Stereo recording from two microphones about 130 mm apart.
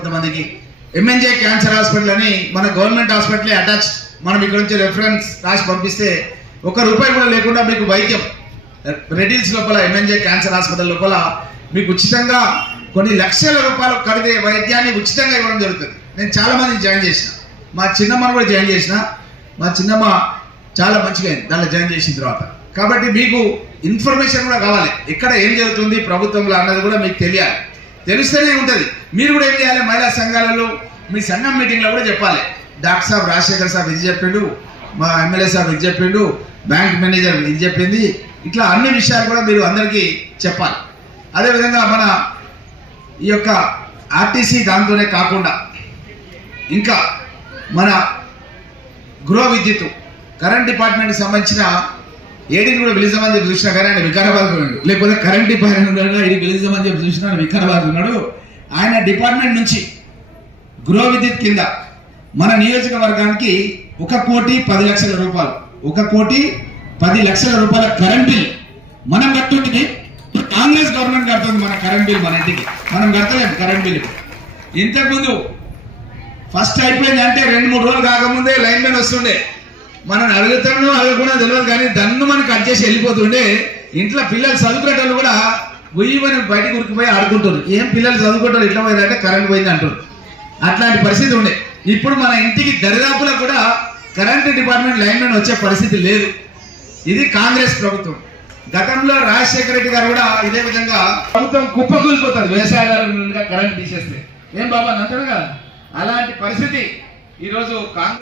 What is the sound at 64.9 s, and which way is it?
A man's voice, 65° right (ahead or behind).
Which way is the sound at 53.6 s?
25° right (ahead or behind).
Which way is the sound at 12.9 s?
25° right (ahead or behind).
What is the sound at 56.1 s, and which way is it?
A man's voice, 65° right (ahead or behind).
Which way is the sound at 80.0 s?
25° right (ahead or behind).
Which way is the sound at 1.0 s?
25° right (ahead or behind).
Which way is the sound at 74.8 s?
65° right (ahead or behind).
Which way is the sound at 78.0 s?
25° right (ahead or behind).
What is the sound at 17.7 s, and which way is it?
A man's voice, 20° right (ahead or behind).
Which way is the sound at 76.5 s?
60° right (ahead or behind).